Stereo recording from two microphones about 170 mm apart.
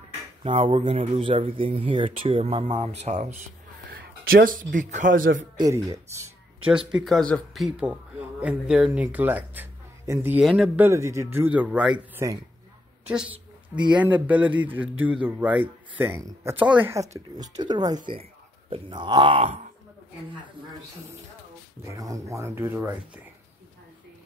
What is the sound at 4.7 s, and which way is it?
Speech, 50° right (ahead or behind).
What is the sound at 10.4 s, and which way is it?
Speech, centre (ahead or behind).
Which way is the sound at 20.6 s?
30° right (ahead or behind).